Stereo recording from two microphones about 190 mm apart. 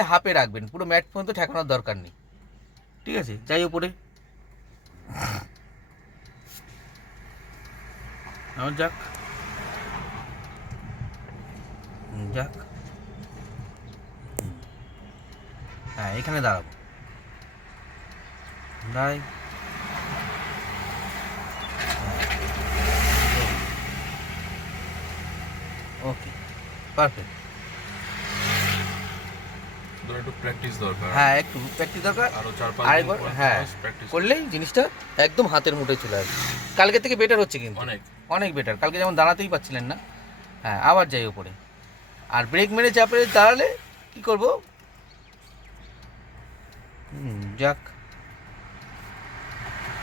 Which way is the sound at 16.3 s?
Centre (ahead or behind).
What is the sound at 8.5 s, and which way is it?
Speech, 5° left (ahead or behind).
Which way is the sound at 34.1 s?
10° left (ahead or behind).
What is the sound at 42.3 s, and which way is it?
Speech, 10° right (ahead or behind).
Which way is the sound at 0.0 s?
15° left (ahead or behind).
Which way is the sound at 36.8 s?
Centre (ahead or behind).